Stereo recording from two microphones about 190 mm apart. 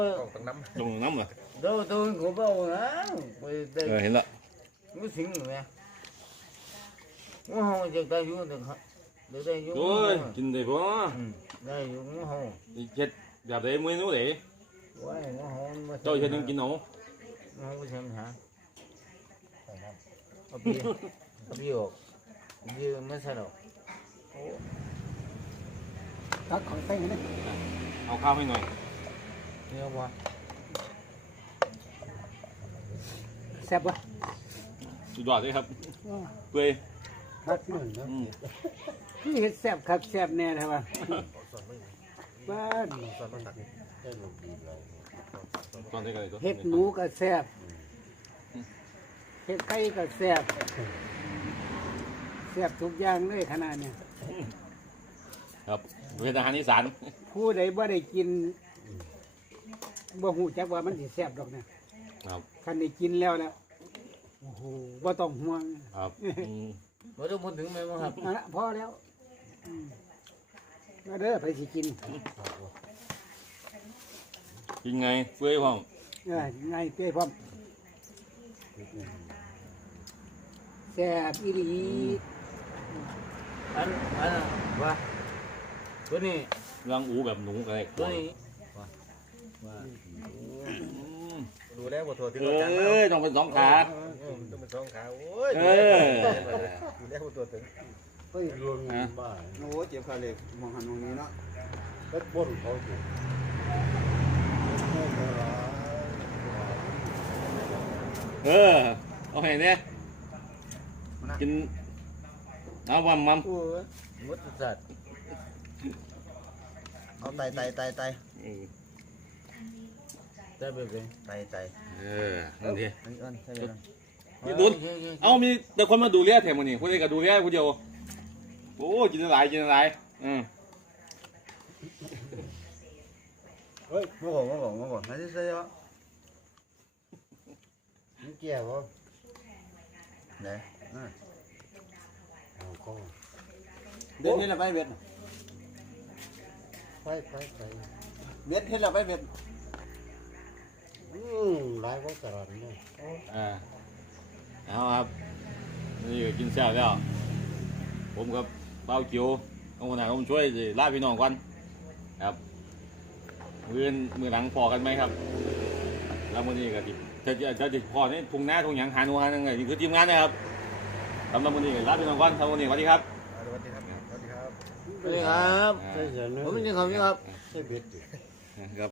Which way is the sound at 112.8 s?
45° right (ahead or behind).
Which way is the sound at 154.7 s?
40° right (ahead or behind).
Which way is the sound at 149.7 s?
5° right (ahead or behind).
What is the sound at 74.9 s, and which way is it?
A man's voice, 30° right (ahead or behind).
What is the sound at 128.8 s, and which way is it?
Speech, 40° right (ahead or behind).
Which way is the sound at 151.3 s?
25° right (ahead or behind).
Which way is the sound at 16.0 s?
25° right (ahead or behind).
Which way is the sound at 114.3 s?
20° left (ahead or behind).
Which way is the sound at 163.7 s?
35° right (ahead or behind).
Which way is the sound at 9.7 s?
25° right (ahead or behind).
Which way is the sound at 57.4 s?
10° left (ahead or behind).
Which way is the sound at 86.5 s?
30° right (ahead or behind).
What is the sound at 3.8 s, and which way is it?
Speech, 50° right (ahead or behind).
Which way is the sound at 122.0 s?
50° right (ahead or behind).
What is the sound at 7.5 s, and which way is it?
Speech, 10° left (ahead or behind).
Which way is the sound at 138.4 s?
25° right (ahead or behind).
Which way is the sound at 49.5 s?
10° right (ahead or behind).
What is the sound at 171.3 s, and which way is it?
A man's voice, 35° right (ahead or behind).